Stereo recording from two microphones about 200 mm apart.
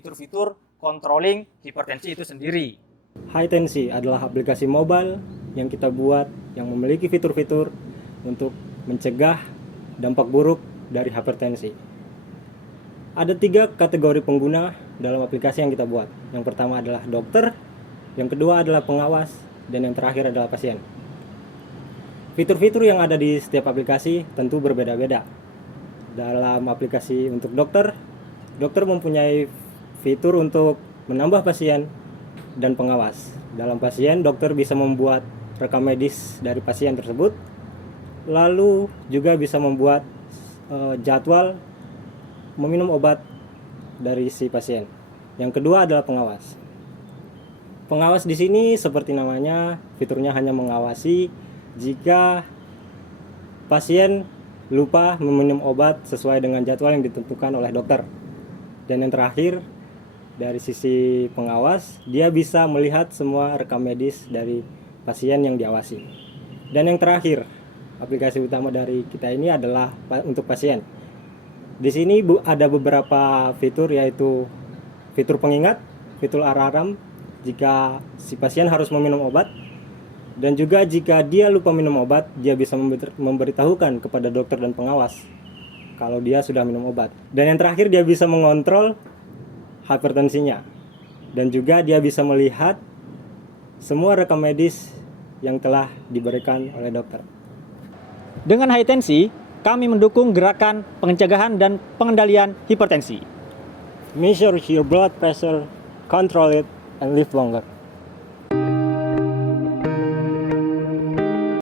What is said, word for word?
fitur-fitur controlling hipertensi itu sendiri. HiTensi adalah aplikasi mobile yang kita buat yang memiliki fitur-fitur untuk mencegah dampak buruk dari hipertensi. Ada tiga kategori pengguna dalam aplikasi yang kita buat. Yang pertama adalah dokter, yang kedua adalah pengawas, dan yang terakhir adalah pasien. Fitur-fitur yang ada di setiap aplikasi tentu berbeda-beda. Dalam aplikasi untuk dokter, dokter mempunyai fitur untuk menambah pasien dan pengawas. Dalam pasien, dokter bisa membuat rekam medis dari pasien tersebut, lalu juga bisa membuat uh, jadwal meminum obat dari si pasien. Yang kedua adalah pengawas. Pengawas di sini seperti namanya, fiturnya hanya mengawasi jika pasien lupa meminum obat sesuai dengan jadwal yang ditentukan oleh dokter. Dan yang terakhir, dari sisi pengawas, dia bisa melihat semua rekam medis dari pasien yang diawasi. Dan yang terakhir, aplikasi utama dari kita ini adalah untuk pasien. Di sini ada beberapa fitur, yaitu fitur pengingat, fitur alarm jika si pasien harus meminum obat, dan juga jika dia lupa minum obat, dia bisa memberitahukan kepada dokter dan pengawas kalau dia sudah minum obat. Dan yang terakhir, dia bisa mengontrol hipertensinya, dan juga dia bisa melihat semua rekam medis yang telah diberikan oleh dokter. Dengan HiTensi, kami mendukung gerakan pencegahan dan pengendalian hipertensi. Measure your blood pressure, control it, and live longer.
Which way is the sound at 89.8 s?
40° left (ahead or behind).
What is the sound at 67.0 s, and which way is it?
Speech, 40° left (ahead or behind).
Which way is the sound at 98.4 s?
30° left (ahead or behind).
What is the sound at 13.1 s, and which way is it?
Speech, 40° left (ahead or behind).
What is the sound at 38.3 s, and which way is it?
Speech, 40° left (ahead or behind).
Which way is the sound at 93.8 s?
40° left (ahead or behind).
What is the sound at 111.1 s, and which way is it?
Music, centre (ahead or behind).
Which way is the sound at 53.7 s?
40° left (ahead or behind).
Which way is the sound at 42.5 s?
40° left (ahead or behind).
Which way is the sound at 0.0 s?
45° left (ahead or behind).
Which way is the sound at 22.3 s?
40° left (ahead or behind).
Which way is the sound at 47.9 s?
40° left (ahead or behind).